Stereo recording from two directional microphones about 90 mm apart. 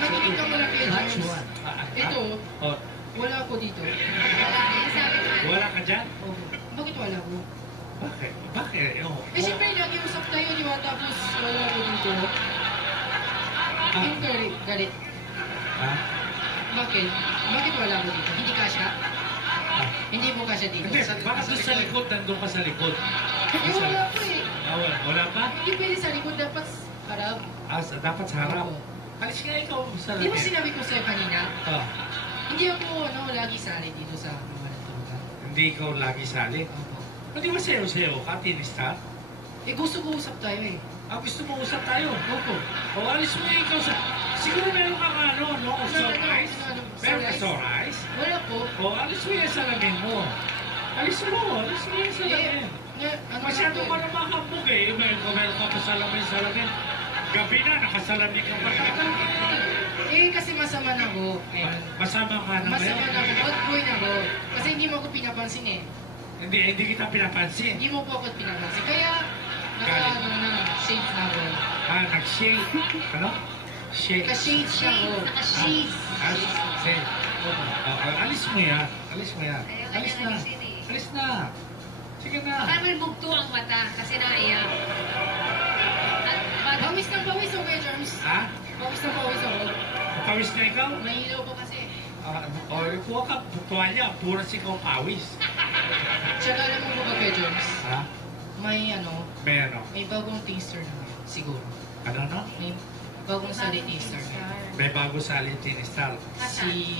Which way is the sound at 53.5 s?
40° right (ahead or behind).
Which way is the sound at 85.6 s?
40° right (ahead or behind).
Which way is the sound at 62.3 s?
40° right (ahead or behind).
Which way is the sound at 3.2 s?
45° right (ahead or behind).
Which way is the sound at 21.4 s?
40° right (ahead or behind).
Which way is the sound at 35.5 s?
40° right (ahead or behind).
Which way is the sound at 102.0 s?
40° right (ahead or behind).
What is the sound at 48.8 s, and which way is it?
Speech, 45° right (ahead or behind).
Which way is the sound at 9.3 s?
40° right (ahead or behind).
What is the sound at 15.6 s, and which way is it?
Speech, 40° right (ahead or behind).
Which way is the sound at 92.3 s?
40° right (ahead or behind).